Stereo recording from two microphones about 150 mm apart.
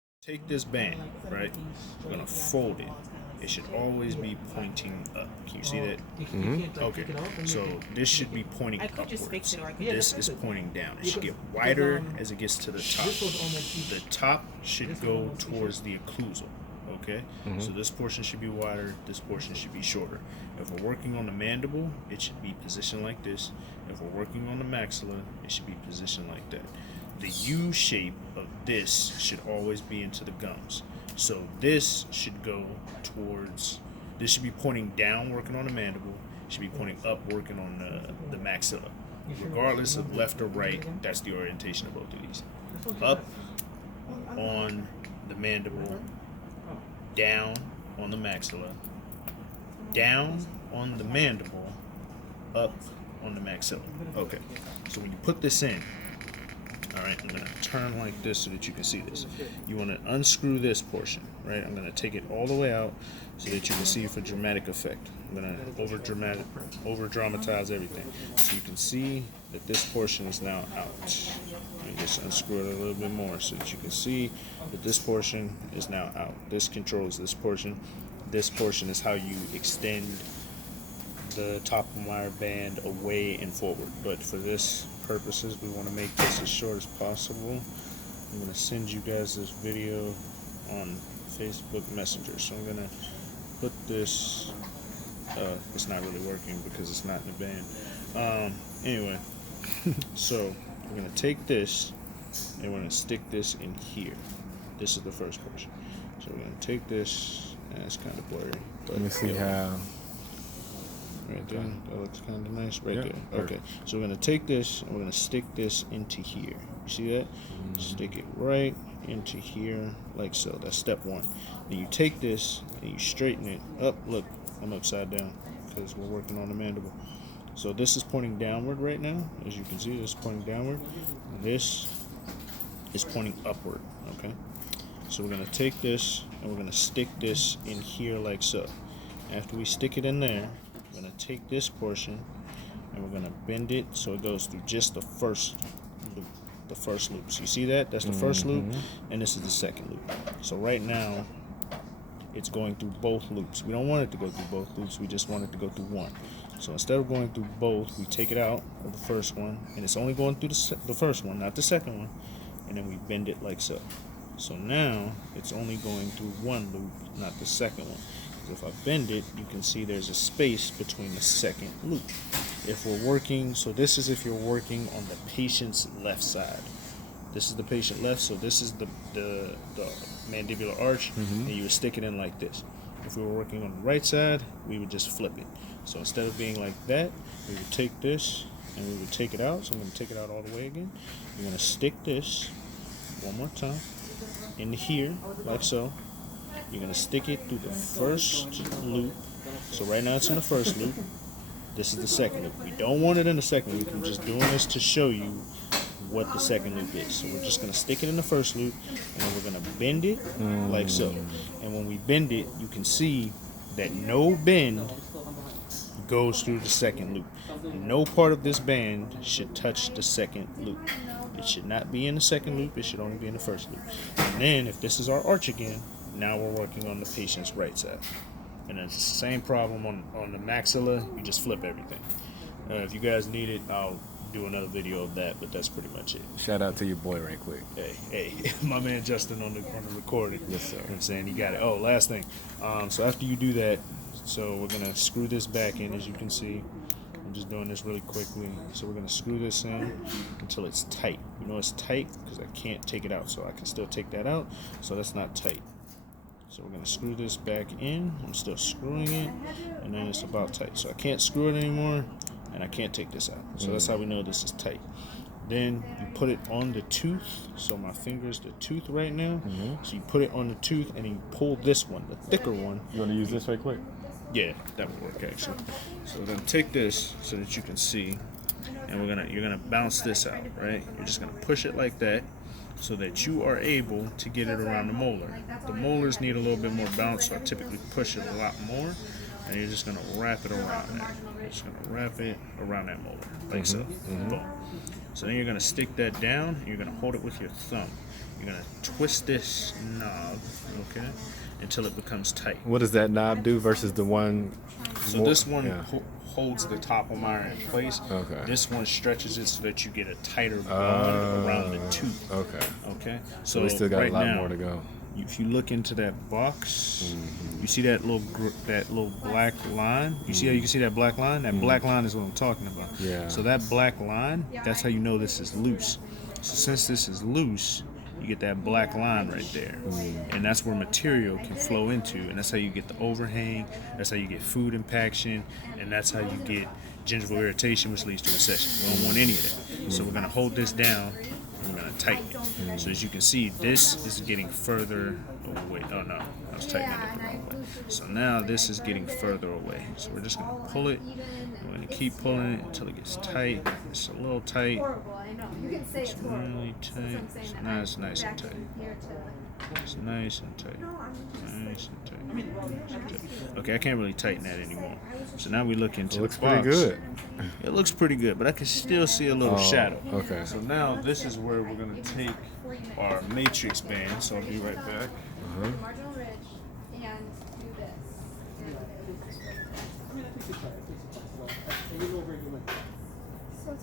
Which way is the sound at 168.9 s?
45° left (ahead or behind).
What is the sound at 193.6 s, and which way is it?
Speech, 50° left (ahead or behind).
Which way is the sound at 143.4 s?
50° left (ahead or behind).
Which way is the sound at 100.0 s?
65° left (ahead or behind).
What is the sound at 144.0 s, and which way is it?
Speech, 50° left (ahead or behind).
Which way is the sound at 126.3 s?
55° left (ahead or behind).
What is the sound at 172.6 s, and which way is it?
Speech, 50° left (ahead or behind).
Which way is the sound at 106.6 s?
60° left (ahead or behind).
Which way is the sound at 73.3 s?
50° left (ahead or behind).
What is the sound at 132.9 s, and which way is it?
Speech, 50° left (ahead or behind).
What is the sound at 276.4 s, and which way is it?
Speech, 90° left.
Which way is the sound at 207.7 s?
45° left (ahead or behind).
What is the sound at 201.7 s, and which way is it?
Speech, 50° left (ahead or behind).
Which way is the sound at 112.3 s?
55° left (ahead or behind).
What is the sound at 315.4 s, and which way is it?
Speech, 70° left (ahead or behind).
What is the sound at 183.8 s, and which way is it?
Speech, 65° left (ahead or behind).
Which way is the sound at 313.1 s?
90° left.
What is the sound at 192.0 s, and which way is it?
Speech, 50° left (ahead or behind).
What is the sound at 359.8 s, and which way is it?
Speech, 90° left.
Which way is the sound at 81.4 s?
60° left (ahead or behind).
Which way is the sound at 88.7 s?
65° left (ahead or behind).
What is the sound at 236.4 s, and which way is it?
Speech, 15° right (ahead or behind).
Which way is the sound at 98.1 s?
85° left.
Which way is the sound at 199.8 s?
45° left (ahead or behind).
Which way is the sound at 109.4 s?
15° right (ahead or behind).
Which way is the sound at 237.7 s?
55° left (ahead or behind).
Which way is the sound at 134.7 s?
55° left (ahead or behind).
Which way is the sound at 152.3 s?
45° left (ahead or behind).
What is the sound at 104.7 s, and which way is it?
Speech, 55° left (ahead or behind).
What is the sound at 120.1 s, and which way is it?
Speech, 55° left (ahead or behind).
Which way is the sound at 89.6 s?
75° left (ahead or behind).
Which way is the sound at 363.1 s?
90° left.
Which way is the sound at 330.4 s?
85° left.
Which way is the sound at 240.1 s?
55° left (ahead or behind).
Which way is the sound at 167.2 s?
50° left (ahead or behind).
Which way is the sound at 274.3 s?
60° left (ahead or behind).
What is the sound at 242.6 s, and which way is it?
Speech, 55° left (ahead or behind).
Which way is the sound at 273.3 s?
35° right (ahead or behind).